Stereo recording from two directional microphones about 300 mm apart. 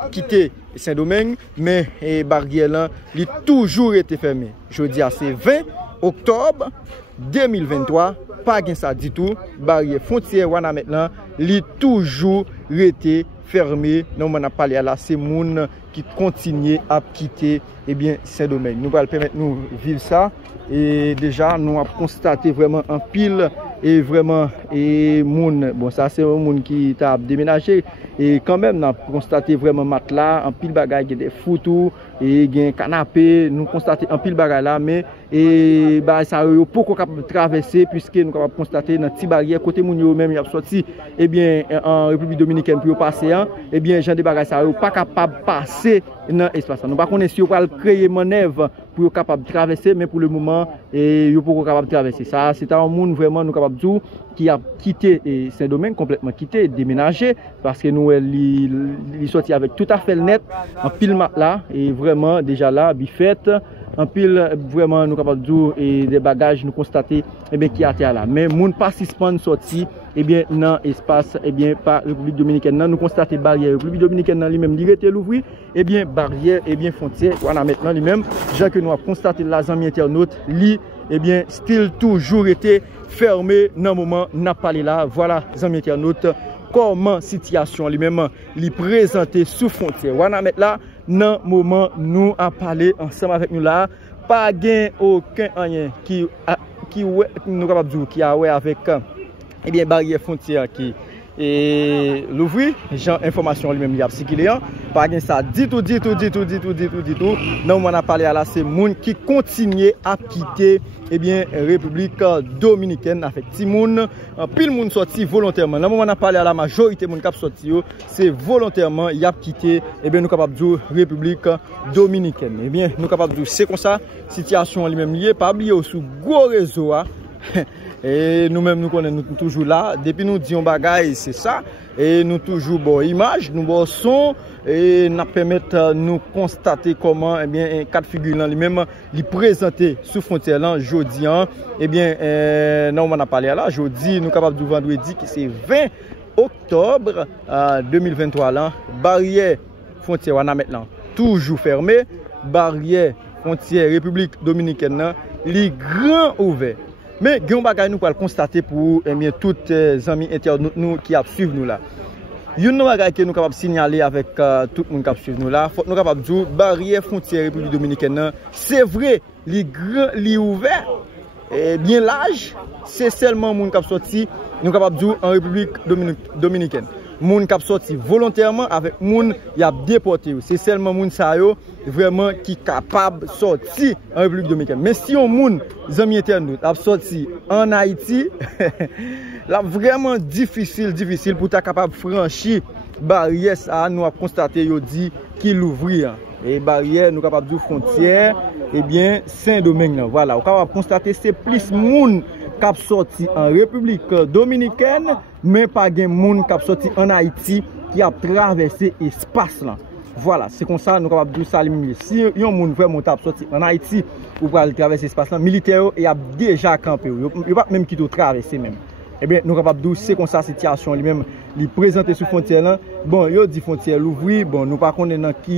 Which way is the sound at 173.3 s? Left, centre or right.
Centre.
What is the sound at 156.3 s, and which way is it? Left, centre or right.
A man's voice, centre.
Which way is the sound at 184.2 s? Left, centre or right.
Centre.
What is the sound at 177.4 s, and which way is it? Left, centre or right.
Speech, centre.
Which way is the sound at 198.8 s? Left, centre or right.
Centre.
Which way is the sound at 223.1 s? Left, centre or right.
Centre.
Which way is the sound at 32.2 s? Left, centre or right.
Centre.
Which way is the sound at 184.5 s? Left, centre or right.
Centre.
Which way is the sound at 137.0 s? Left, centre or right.
Centre.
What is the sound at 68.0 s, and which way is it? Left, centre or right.
A man's voice, right.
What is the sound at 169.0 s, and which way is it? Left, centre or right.
Speech, centre.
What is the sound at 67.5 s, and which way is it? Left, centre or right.
Speech, right.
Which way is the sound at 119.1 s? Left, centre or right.
Centre.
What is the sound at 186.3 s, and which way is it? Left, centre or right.
Speech, centre.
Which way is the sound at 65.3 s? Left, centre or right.
Right.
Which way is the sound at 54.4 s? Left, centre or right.
Centre.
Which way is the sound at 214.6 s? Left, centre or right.
Centre.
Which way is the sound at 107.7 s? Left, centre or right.
Centre.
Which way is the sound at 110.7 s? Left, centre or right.
Centre.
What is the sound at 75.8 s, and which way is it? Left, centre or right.
A man's voice, centre.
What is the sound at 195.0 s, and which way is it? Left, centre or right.
A man's voice, centre.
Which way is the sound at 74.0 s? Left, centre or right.
Right.